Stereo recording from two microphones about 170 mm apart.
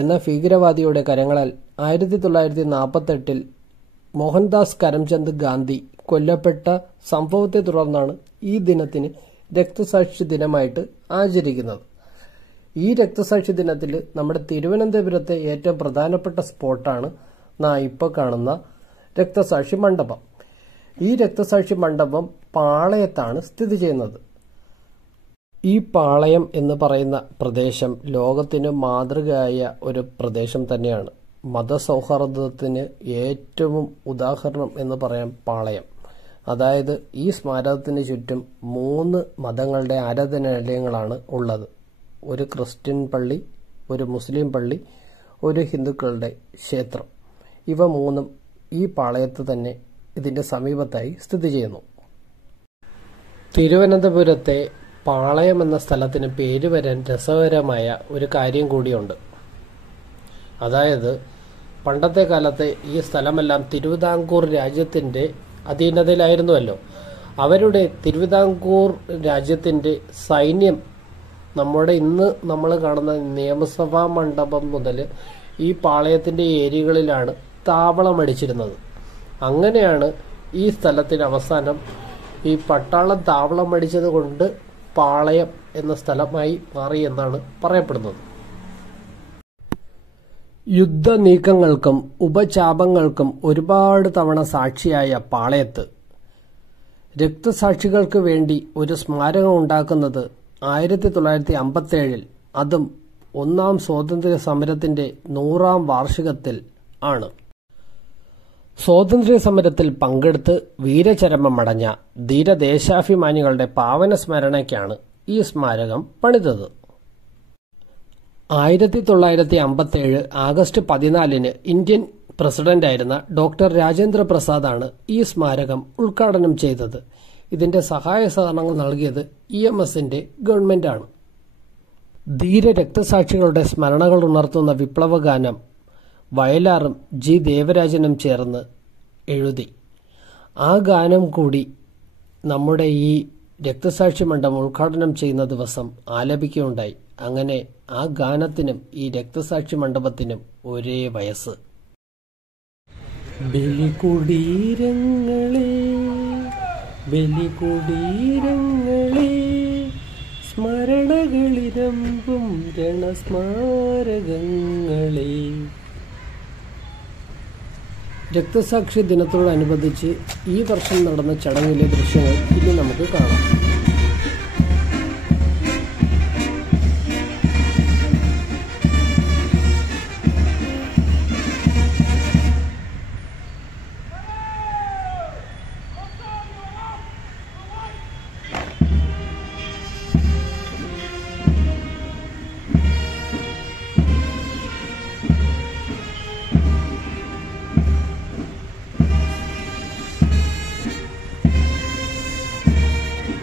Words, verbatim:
എന്ന ഭീകരവാദിയുടെ കരങ്ങളാൽ ആയിരത്തി തൊള്ളായിരത്തി നാൽപ്പത്തെട്ടിൽ മോഹൻദാസ് കരംചന്ദ് ഗാന്ധി കൊല്ലപ്പെട്ട സംഭവത്തെ തുടർന്നാണ് ഈ ദിനത്തിന് രക്തസാക്ഷി ദിനമായിട്ട് ആചരിക്കുന്നത്. ഈ രക്തസാക്ഷി ദിനത്തിൽ നമ്മുടെ തിരുവനന്തപുരത്തെ ഏറ്റവും പ്രധാനപ്പെട്ട സ്പോട്ടാണ് നാം ഇപ്പോൾ കാണുന്ന രക്തസാക്ഷി മണ്ഡപം. ഈ രക്തസാക്ഷി മണ്ഡപം പാളയത്താണ് സ്ഥിതി ചെയ്യുന്നത്. ഈ പാളയം എന്ന് പറയുന്ന പ്രദേശം ലോകത്തിന് മാതൃകയായ ഒരു പ്രദേശം തന്നെയാണ്. മതസൗഹാർദ്ദത്തിന് ഏറ്റവും ഉദാഹരണം എന്ന് പറയാം പാളയം. അതായത് ഈ സ്മാരകത്തിന് ചുറ്റും മൂന്ന് മതങ്ങളുടെ ആരാധനാലയങ്ങളാണ് ഉള്ളത്. ഒരു ക്രിസ്ത്യൻ പള്ളി, ഒരു മുസ്ലിം പള്ളി, ഒരു ഹിന്ദുക്കളുടെ ക്ഷേത്രം. ഇവ മൂന്നും ഈ പാളയത്ത് തന്നെ ഇതിന്റെ സമീപത്തായി സ്ഥിതി ചെയ്യുന്നു. തിരുവനന്തപുരത്തെ പാളയം എന്ന സ്ഥലത്തിന് പേര് വരാൻ രസകരമായ ഒരു കാര്യം കൂടിയുണ്ട്. അതായത് പണ്ടത്തെ കാലത്തെ ഈ സ്ഥലമെല്ലാം തിരുവിതാംകൂർ രാജ്യത്തിന്റെ അധീനതയിലായിരുന്നുവല്ലോ. അവരുടെ തിരുവിതാംകൂർ രാജ്യത്തിന്റെ സൈന്യം നമ്മുടെ ഇന്ന് നമ്മൾ കാണുന്ന നിയമസഭാ മണ്ഡപം മുതൽ ഈ പാളയത്തിന്റെ ഏരിയകളിലാണ് താവളമടിച്ചിരുന്നത്. അങ്ങനെയാണ് ഈ സ്ഥലത്തിന് അവസാനം ഈ പട്ടാളം താവളമടിച്ചത് കൊണ്ട് പാളയം എന്ന സ്ഥലമായി മാറി എന്നാണ് പറയപ്പെടുന്നത്. യുദ്ധ നീക്കങ്ങൾക്കും ഉപചാപങ്ങൾക്കും ഒരുപാട് തവണ സാക്ഷിയായ പാളയത്ത് രക്തസാക്ഷികൾക്ക് വേണ്ടി ഒരു സ്മാരകം ഉണ്ടാക്കുന്നത് ആയിരത്തി തൊള്ളായിരത്തി അമ്പത്തി ഏഴിൽ അതും ഒന്നാം സ്വാതന്ത്ര്യ സമരത്തിന്റെ നൂറാം വാർഷികത്തിൽ ആണ്. സ്വാതന്ത്ര്യ സമരത്തിൽ പങ്കെടുത്ത് വീരചരമമടഞ്ഞ ധീരദേശാഭിമാനികളുടെ പാവന സ്മരണയ്ക്കാണ് ഈ സ്മാരകം പണിതത്. ആയിരത്തി തൊള്ളായിരത്തി അമ്പത്തി ഏഴ് ആഗസ്റ്റ് പതിനാലിന് ഇന്ത്യൻ പ്രസിഡന്റായിരുന്ന ഡോക്ടർ രാജേന്ദ്ര പ്രസാദാണ് ഈ സ്മാരകം ഉദ്ഘാടനം ചെയ്തത്. ഇതിന്റെ സഹായ സഹകരണങ്ങൾ നൽകിയത് ഇ എം എസിന്റെ ഗവൺമെന്റാണ്. ധീര രക്തസാക്ഷികളുടെ സ്മരണകൾ ഉണർത്തുന്ന വിപ്ലവഗാനം വയലാറും ജി ദേവരാജനും ചേർന്ന് എഴുതി. ആ ഗാനം കൂടി നമ്മുടെ ഈ രക്തസാക്ഷി മണ്ഡപം ഉദ്ഘാടനം ചെയ്യുന്ന ദിവസം ആലപിക്കുകയുണ്ടായി. അങ്ങനെ ആ ഗാനത്തിനും ഈ രക്തസാക്ഷി മണ്ഡപത്തിനും ഒരേ വയസ്സ്. ബലികുടീരങ്ങളെ ബലികുടീരങ്ങളെ സ്മരണകളിരമ്പും രണസ്മാരകങ്ങളെ. രക്തസാക്ഷി ദിനത്തോടനുബന്ധിച്ച് ഈ വർഷം നടന്ന ചടങ്ങിലെ ദൃശ്യങ്ങൾ ഇനി നമുക്ക് കാണാം.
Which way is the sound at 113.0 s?
30° right (ahead or behind).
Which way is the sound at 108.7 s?
35° right (ahead or behind).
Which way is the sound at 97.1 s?
20° right (ahead or behind).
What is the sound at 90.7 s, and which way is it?
Speech, 30° right (ahead or behind).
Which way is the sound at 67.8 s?
30° right (ahead or behind).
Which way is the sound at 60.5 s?
35° right (ahead or behind).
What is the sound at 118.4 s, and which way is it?
Speech, 40° right (ahead or behind).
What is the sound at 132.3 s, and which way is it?
Speech, 40° right (ahead or behind).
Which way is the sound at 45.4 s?
20° right (ahead or behind).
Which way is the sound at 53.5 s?
30° right (ahead or behind).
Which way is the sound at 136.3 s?
35° right (ahead or behind).